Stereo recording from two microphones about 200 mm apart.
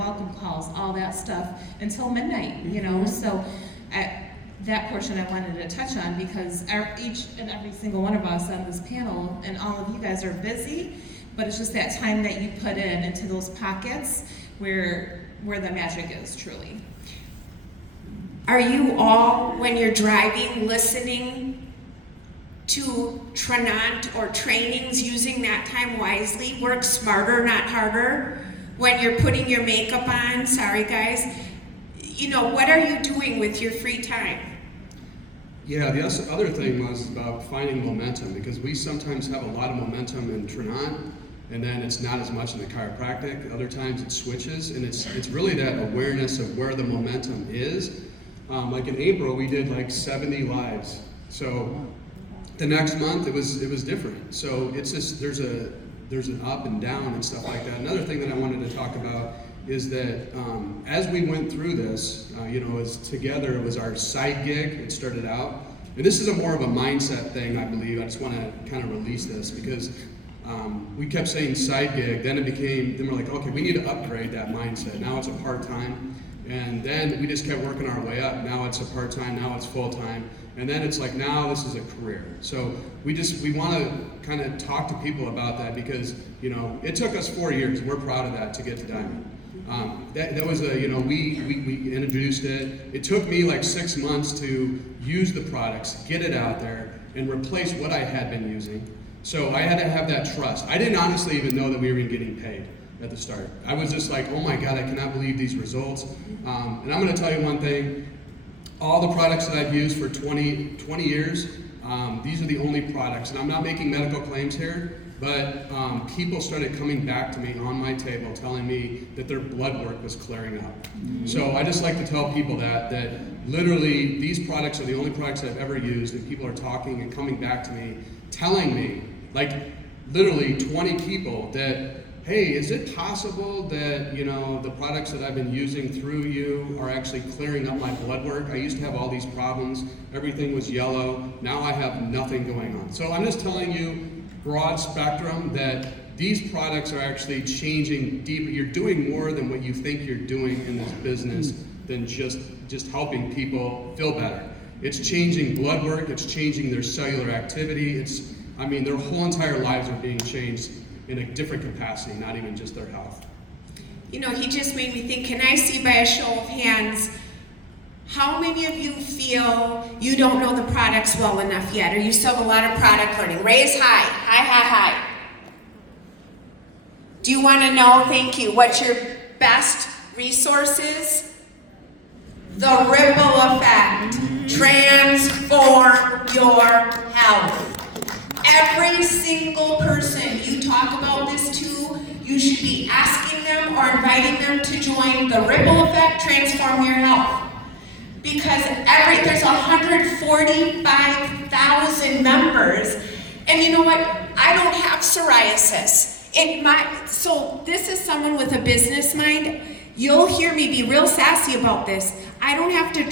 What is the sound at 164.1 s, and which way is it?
A man's voice, 50° left (ahead or behind).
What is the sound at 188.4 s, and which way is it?
A man's voice, 55° left (ahead or behind).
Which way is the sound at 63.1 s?
50° left (ahead or behind).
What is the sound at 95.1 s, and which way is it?
A man's voice, 50° left (ahead or behind).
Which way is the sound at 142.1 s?
50° left (ahead or behind).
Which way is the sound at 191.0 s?
55° left (ahead or behind).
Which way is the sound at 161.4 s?
50° left (ahead or behind).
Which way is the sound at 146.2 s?
50° left (ahead or behind).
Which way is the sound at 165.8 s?
50° left (ahead or behind).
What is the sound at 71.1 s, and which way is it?
A man's voice, 50° left (ahead or behind).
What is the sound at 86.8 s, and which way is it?
A man's voice, 50° left (ahead or behind).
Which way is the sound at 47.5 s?
50° left (ahead or behind).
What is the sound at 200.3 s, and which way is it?
A woman's voice, 55° left (ahead or behind).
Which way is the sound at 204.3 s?
55° left (ahead or behind).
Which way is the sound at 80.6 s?
50° left (ahead or behind).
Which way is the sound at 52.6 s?
55° left (ahead or behind).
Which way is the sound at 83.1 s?
50° left (ahead or behind).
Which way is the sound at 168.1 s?
50° left (ahead or behind).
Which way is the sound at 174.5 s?
25° left (ahead or behind).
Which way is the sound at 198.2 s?
55° left (ahead or behind).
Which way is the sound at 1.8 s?
50° left (ahead or behind).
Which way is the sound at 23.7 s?
50° left (ahead or behind).